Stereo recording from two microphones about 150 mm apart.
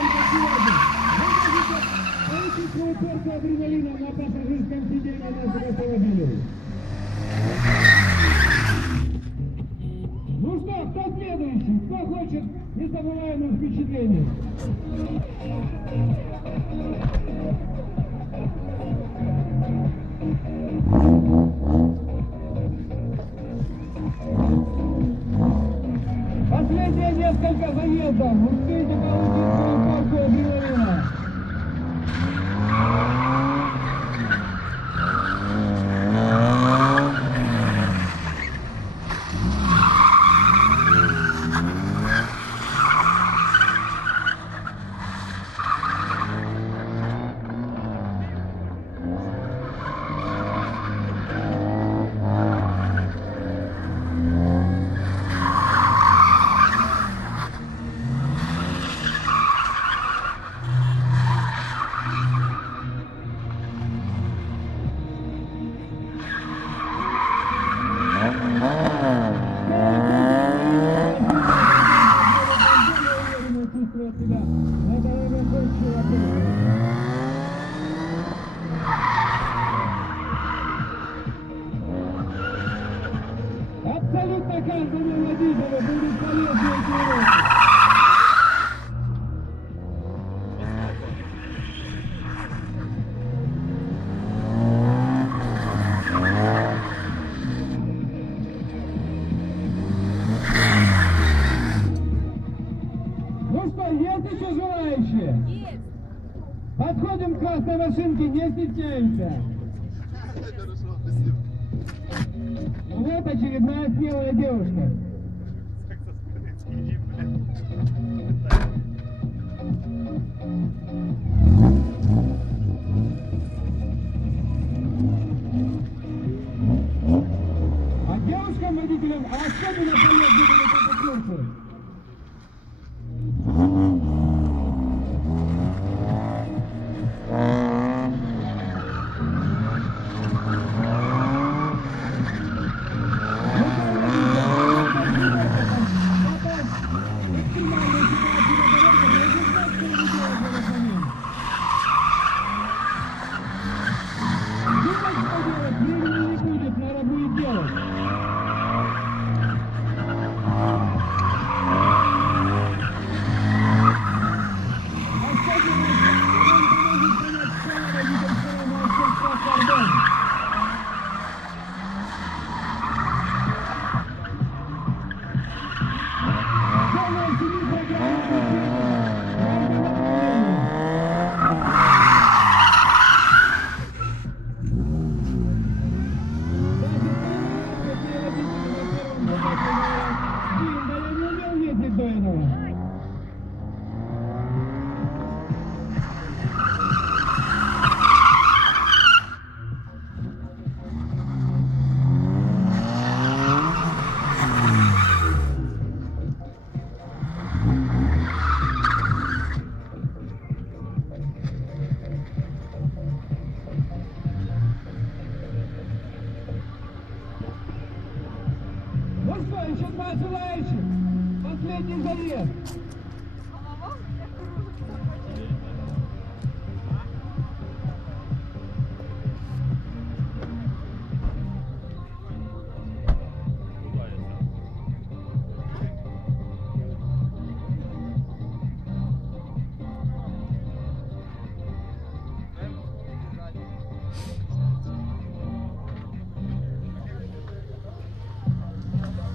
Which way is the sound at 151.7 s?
20° left (ahead or behind).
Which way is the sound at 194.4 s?
15° right (ahead or behind).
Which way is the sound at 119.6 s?
25° left (ahead or behind).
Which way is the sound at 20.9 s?
15° right (ahead or behind).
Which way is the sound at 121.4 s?
15° right (ahead or behind).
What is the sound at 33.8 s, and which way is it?
Vehicle, 10° right (ahead or behind).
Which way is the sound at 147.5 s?
90° right.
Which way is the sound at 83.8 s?
40° left (ahead or behind).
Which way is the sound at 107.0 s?
30° left (ahead or behind).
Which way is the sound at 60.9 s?
5° left (ahead or behind).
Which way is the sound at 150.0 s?
20° right (ahead or behind).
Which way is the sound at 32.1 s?
5° left (ahead or behind).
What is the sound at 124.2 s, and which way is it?
Music, 15° left (ahead or behind).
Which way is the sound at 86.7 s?
10° left (ahead or behind).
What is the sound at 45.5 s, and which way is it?
Vehicle, centre (ahead or behind).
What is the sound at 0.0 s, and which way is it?
Vehicle, 30° right (ahead or behind).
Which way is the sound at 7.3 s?
Centre (ahead or behind).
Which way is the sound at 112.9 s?
35° left (ahead or behind).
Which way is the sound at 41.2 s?
20° right (ahead or behind).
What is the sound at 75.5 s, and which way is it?
Vehicle, 25° right (ahead or behind).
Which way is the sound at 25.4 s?
10° right (ahead or behind).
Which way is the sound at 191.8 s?
45° left (ahead or behind).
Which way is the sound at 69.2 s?
5° left (ahead or behind).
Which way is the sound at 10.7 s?
55° left (ahead or behind).